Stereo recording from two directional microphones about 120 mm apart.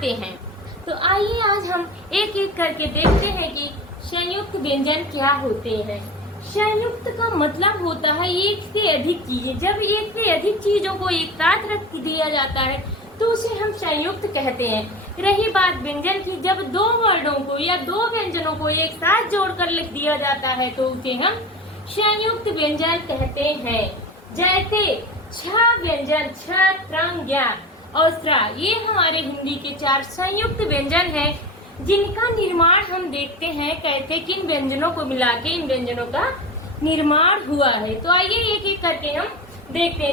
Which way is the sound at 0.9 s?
45° right (ahead or behind).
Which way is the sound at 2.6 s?
20° left (ahead or behind).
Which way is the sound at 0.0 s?
Centre (ahead or behind).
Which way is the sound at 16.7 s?
50° left (ahead or behind).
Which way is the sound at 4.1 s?
45° left (ahead or behind).